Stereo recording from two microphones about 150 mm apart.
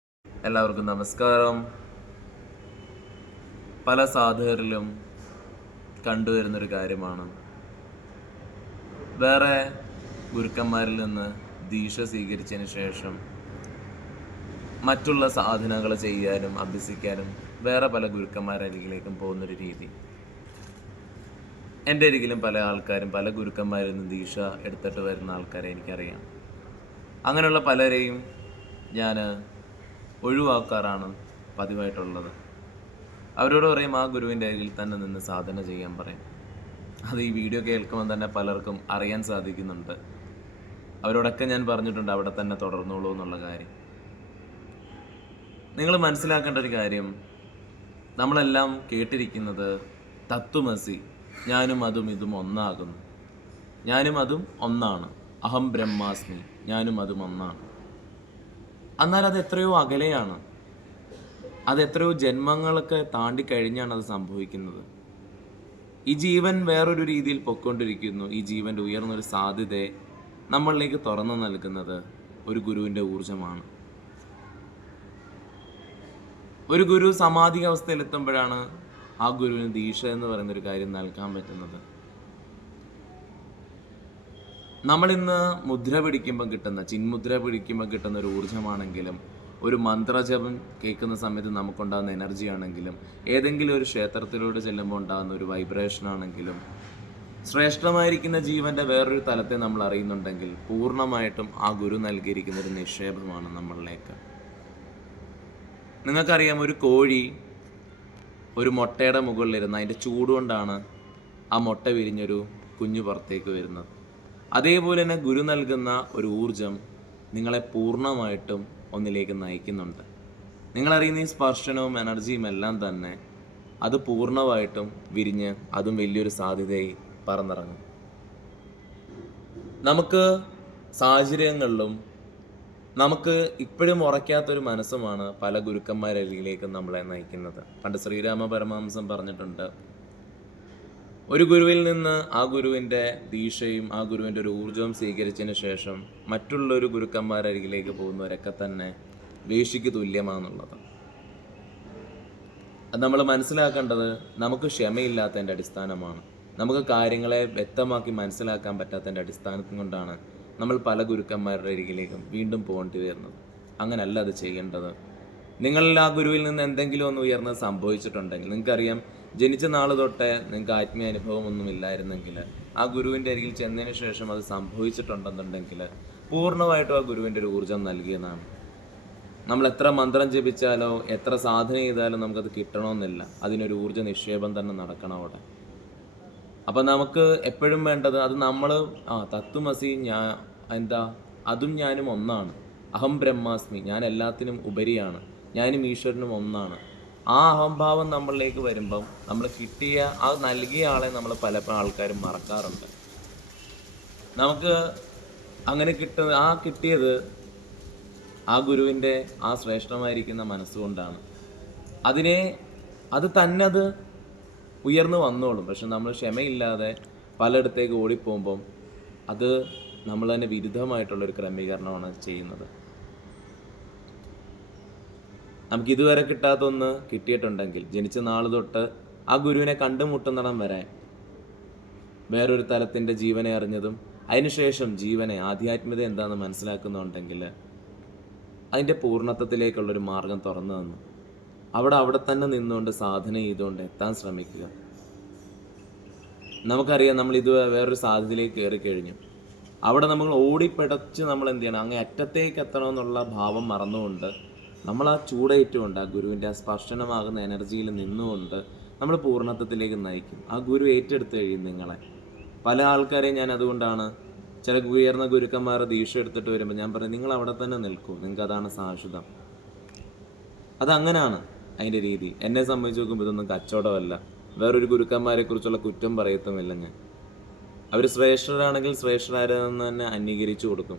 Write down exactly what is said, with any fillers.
എല്ലാവർക്കും നമസ്കാരം. പല സാധകരിലും കണ്ടുവരുന്നൊരു കാര്യമാണ് വേറെ ഗുരുക്കന്മാരിൽ നിന്ന് ദീക്ഷ സ്വീകരിച്ചതിന് ശേഷം മറ്റുള്ള സാധനകൾ ചെയ്യാനും അഭ്യസിക്കാനും വേറെ പല ഗുരുക്കന്മാരരികിലേക്കും പോകുന്നൊരു രീതി. എൻ്റെ അരികിലും പല ആൾക്കാരും പല ഗുരുക്കന്മാരിൽ നിന്ന് ദീക്ഷ എടുത്തിട്ട് വരുന്ന ആൾക്കാരെ എനിക്കറിയാം. അങ്ങനെയുള്ള പലരെയും ഞാൻ ഒഴിവാക്കാറാണ് പതിവായിട്ടുള്ളത്. അവരോട് പറയും ആ ഗുരുവിൻ്റെ അരികിൽ തന്നെ നിന്ന് സാധന ചെയ്യാൻ പറയും. അത് ഈ വീഡിയോ കേൾക്കുമ്പോൾ തന്നെ പലർക്കും അറിയാൻ സാധിക്കുന്നുണ്ട്. അവരോടൊക്കെ ഞാൻ പറഞ്ഞിട്ടുണ്ട് അവിടെ തന്നെ തുടർന്നോളൂ എന്നുള്ള കാര്യം. നിങ്ങൾ മനസ്സിലാക്കേണ്ട ഒരു കാര്യം, നമ്മളെല്ലാം കേട്ടിരിക്കുന്നത് തത്വമസി, ഞാനും അതും ഇതും ഒന്നാകുന്നു, ഞാനും അതും ഒന്നാണ്, അഹം ബ്രഹ്മാസ്മി, ഞാനും അതും ഒന്നാണ്. എന്നാൽ അത് എത്രയോ അകലെയാണ്. അത് എത്രയോ ജന്മങ്ങളൊക്കെ താണ്ടിക്കഴിഞ്ഞാണ് അത് സംഭവിക്കുന്നത്. ഈ ജീവൻ വേറൊരു രീതിയിൽ പൊയ്ക്കൊണ്ടിരിക്കുന്നു. ഈ ജീവൻ്റെ ഉയർന്നൊരു സാധ്യതയെ നമ്മളിലേക്ക് തുറന്നു നൽകുന്നത് ഒരു ഗുരുവിൻ്റെ ഊർജമാണ്. ഒരു ഗുരു സമാധി അവസ്ഥയിലെത്തുമ്പോഴാണ് ആ ഗുരുവിന് ദീക്ഷ എന്ന് പറയുന്നൊരു കാര്യം നൽകാൻ പറ്റുന്നത്. നമ്മളിന്ന് മുദ്ര പിടിക്കുമ്പോൾ കിട്ടുന്ന ചിന്മുദ്ര പിടിക്കുമ്പോൾ കിട്ടുന്ന ഒരു ഊർജമാണെങ്കിലും, ഒരു മന്ത്രജപം കേൾക്കുന്ന സമയത്ത് നമുക്കുണ്ടാകുന്ന എനർജി ആണെങ്കിലും, ഏതെങ്കിലും ഒരു ക്ഷേത്രത്തിലൂടെ ചെല്ലുമ്പോൾ ഉണ്ടാകുന്ന ഒരു വൈബ്രേഷൻ ആണെങ്കിലും, ശ്രേഷ്ഠമായിരിക്കുന്ന ജീവൻ്റെ വേറൊരു തലത്തെ നമ്മൾ അറിയുന്നുണ്ടെങ്കിൽ പൂർണ്ണമായിട്ടും ആ ഗുരു നൽകിയിരിക്കുന്ന ഒരു നിക്ഷേപമാണ് നമ്മളിലേക്ക്. നിങ്ങൾക്കറിയാം, ഒരു കോഴി ഒരു മുട്ടയുടെ മുകളിലിരുന്ന് അതിൻ്റെ ചൂടുകൊണ്ടാണ് ആ മുട്ട വിരിഞ്ഞൊരു കുഞ്ഞു പുറത്തേക്ക് വരുന്നത്. അതേപോലെ തന്നെ ഗുരു നൽകുന്ന ഒരു ഊർജം നിങ്ങളെ പൂർണ്ണമായിട്ടും ഒന്നിലേക്ക് നയിക്കുന്നുണ്ട്. നിങ്ങളറിയുന്ന ഈ സ്പർശനവും എനർജിയും എല്ലാം തന്നെ അത് പൂർണ്ണമായിട്ടും വിരിഞ്ഞ് അതും വലിയൊരു സാധ്യതയായി പറന്നിറങ്ങും. നമുക്ക് സാഹചര്യങ്ങളിലും നമുക്ക് ഇപ്പോഴും ഉറയ്ക്കാത്തൊരു മനസ്സുമാണ് പല ഗുരുക്കന്മാരരികിലേക്ക് നമ്മളെ നയിക്കുന്നത്. പണ്ട് ശ്രീരാമ പരമഹംസം പറഞ്ഞിട്ടുണ്ട്, ഒരു ഗുരുവിൽ നിന്ന് ആ ഗുരുവിൻ്റെ ദീക്ഷയും ആ ഗുരുവിൻ്റെ ഒരു ഊർജവും സ്വീകരിച്ചതിന് ശേഷം മറ്റുള്ളൊരു ഗുരുക്കന്മാരരികിലേക്ക് പോകുന്നവരൊക്കെ തന്നെ വേശ്യയ്ക്ക് തുല്യമാണെന്നുള്ളത്. അത് നമ്മൾ മനസ്സിലാക്കേണ്ടത് നമുക്ക് ക്ഷമയില്ലാത്തതിൻ്റെ അടിസ്ഥാനമാണ്. നമുക്ക് കാര്യങ്ങളെ വ്യക്തമാക്കി മനസ്സിലാക്കാൻ പറ്റാത്തതിൻ്റെ അടിസ്ഥാനത്തിൽ കൊണ്ടാണ് നമ്മൾ പല ഗുരുക്കന്മാരുടെ അരികിലേക്കും വീണ്ടും പോകേണ്ടി വരുന്നത്. അങ്ങനല്ല അത് ചെയ്യേണ്ടത്. നിങ്ങളിൽ ആ ഗുരുവിൽ നിന്ന് എന്തെങ്കിലും ഒന്ന് ഉയർന്ന് സംഭവിച്ചിട്ടുണ്ടെങ്കിൽ, നിങ്ങൾക്കറിയാം, ജനിച്ച നാൾ തൊട്ടേ നിങ്ങൾക്ക് ആത്മീയ അനുഭവമൊന്നും ഇല്ലായിരുന്നെങ്കിൽ ആ ഗുരുവിൻ്റെ അരികിൽ ചെന്നതിന് ശേഷം അത് സംഭവിച്ചിട്ടുണ്ടെന്നുണ്ടെങ്കിൽ പൂർണ്ണമായിട്ടും ആ ഗുരുവിൻ്റെ ഒരു ഊർജം നൽകിയതാണ്. നമ്മൾ എത്ര മന്ത്രം ജപിച്ചാലോ എത്ര സാധന ചെയ്താലും നമുക്കത് കിട്ടണമെന്നില്ല. അതിനൊരു ഊർജ്ജ നിക്ഷേപം തന്നെ നടക്കണം അവിടെ. അപ്പം നമുക്ക് എപ്പോഴും വേണ്ടത് അത് നമ്മൾ ആ തത്വമസി, ഞാൻ എന്താ അതും ഞാനും ഒന്നാണ്, അഹം ബ്രഹ്മാസ്മി, ഞാൻ എല്ലാത്തിനും ഉപരിയാണ്, ഞാനും ഈശ്വരനും ഒന്നാണ്. ആ അഹംഭാവം നമ്മളിലേക്ക് വരുമ്പം നമ്മൾ കിട്ടിയ ആ നൽകിയ ആളെ നമ്മൾ പല ആൾക്കാരും മറക്കാറുണ്ട്. നമുക്ക് അങ്ങനെ കിട്ടുന്ന ആ കിട്ടിയത് ആ ഗുരുവിൻ്റെ ആ ശ്രേഷ്ഠമായിരിക്കുന്ന മനസ്സുകൊണ്ടാണ്. അതിനെ അത് തന്നെ അത് ഉയർന്നു വന്നോളും. പക്ഷെ നമ്മൾ ക്ഷമയില്ലാതെ പലയിടത്തേക്ക് ഓടിപ്പോകുമ്പം അത് നമ്മൾ തന്നെ വിരുദ്ധമായിട്ടുള്ളൊരു ക്രമീകരണമാണ് ചെയ്യുന്നത്. നമുക്കിതുവരെ കിട്ടാത്തൊന്ന് കിട്ടിയിട്ടുണ്ടെങ്കിൽ ജനിച്ച നാൾ തൊട്ട് ആ ഗുരുവിനെ കണ്ടുമുട്ടുന്നിടം വരെ വേറൊരു തലത്തിൻ്റെ ജീവനെ അറിഞ്ഞതും അതിനുശേഷം ജീവനെ ആധ്യാത്മികത എന്താണെന്ന് മനസ്സിലാക്കുന്നുണ്ടെങ്കിൽ അതിൻ്റെ പൂർണ്ണത്വത്തിലേക്കുള്ളൊരു മാർഗം തുറന്നു തന്നു. അവിടെ അവിടെ തന്നെ നിന്നുകൊണ്ട് സാധന ചെയ്തുകൊണ്ട് എത്താൻ ശ്രമിക്കുക. നമുക്കറിയാം, നമ്മൾ ഇത് വേറൊരു സാധ്യതയിലേക്ക് കയറി കഴിഞ്ഞു. അവിടെ നമ്മൾ ഓടിപ്പിടച്ച് നമ്മൾ എന്ത് ചെയ്യണം, അങ്ങ് അറ്റത്തേക്ക് എത്തണമെന്നുള്ള ഭാവം മറന്നുകൊണ്ട് നമ്മൾ ആ ചൂടേറ്റുകൊണ്ട് ആ ഗുരുവിൻ്റെ ആ സ്പർശനമാകുന്ന എനർജിയിൽ നിന്നുകൊണ്ട് നമ്മൾ പൂർണ്ണത്വത്തിലേക്ക് നയിക്കും. ആ ഗുരു ഏറ്റെടുത്ത് കഴിയും നിങ്ങളെ. പല ആൾക്കാരെയും ഞാൻ അതുകൊണ്ടാണ് ചില ഉയർന്ന ഗുരുക്കന്മാരെ ദീക്ഷ എടുത്തിട്ട് വരുമ്പോൾ ഞാൻ പറയും, നിങ്ങൾ അവിടെ തന്നെ നിൽക്കൂ, നിങ്ങൾക്ക് അതാണ് ശാശ്വതം. അതങ്ങനെയാണ് അതിൻ്റെ രീതി. എന്നെ സംബന്ധിച്ച് നോക്കുമ്പോൾ ഇതൊന്നും കച്ചവടമല്ല. വേറൊരു ഗുരുക്കന്മാരെ കുറിച്ചുള്ള കുറ്റം പറയത്തുമില്ല ഞാൻ. അവർ ശ്രേഷ്ഠരാണെങ്കിൽ ശ്രേഷ്ഠരാരെന്ന് തന്നെ അംഗീകരിച്ചു കൊടുക്കും.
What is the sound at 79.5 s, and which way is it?
A man's voice, 25° left (ahead or behind).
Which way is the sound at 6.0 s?
20° left (ahead or behind).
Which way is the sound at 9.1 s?
20° left (ahead or behind).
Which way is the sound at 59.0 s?
20° left (ahead or behind).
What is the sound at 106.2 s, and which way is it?
Speech, 30° left (ahead or behind).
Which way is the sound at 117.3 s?
30° left (ahead or behind).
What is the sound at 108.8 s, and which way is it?
A man's voice, 30° left (ahead or behind).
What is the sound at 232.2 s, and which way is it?
A man's voice, 35° left (ahead or behind).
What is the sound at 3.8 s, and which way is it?
A man's voice, 15° left (ahead or behind).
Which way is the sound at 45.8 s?
20° left (ahead or behind).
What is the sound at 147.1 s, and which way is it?
Speech, 30° left (ahead or behind).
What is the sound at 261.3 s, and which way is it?
A man's voice, 30° left (ahead or behind).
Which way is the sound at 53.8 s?
20° left (ahead or behind).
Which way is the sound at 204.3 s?
35° left (ahead or behind).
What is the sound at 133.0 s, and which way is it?
A man's voice, 30° left (ahead or behind).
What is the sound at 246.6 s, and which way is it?
A man's voice, 35° left (ahead or behind).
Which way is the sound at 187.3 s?
35° left (ahead or behind).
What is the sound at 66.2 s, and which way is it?
A man's voice, 20° left (ahead or behind).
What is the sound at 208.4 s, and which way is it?
A man's voice, 35° left (ahead or behind).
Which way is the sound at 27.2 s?
20° left (ahead or behind).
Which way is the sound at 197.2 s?
35° left (ahead or behind).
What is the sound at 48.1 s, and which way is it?
A man's voice, 20° left (ahead or behind).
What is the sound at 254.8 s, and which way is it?
A man's voice, 35° left (ahead or behind).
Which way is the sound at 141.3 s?
30° left (ahead or behind).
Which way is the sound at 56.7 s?
20° left (ahead or behind).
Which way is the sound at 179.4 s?
35° left (ahead or behind).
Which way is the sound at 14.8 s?
20° left (ahead or behind).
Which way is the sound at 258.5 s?
35° left (ahead or behind).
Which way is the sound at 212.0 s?
35° left (ahead or behind).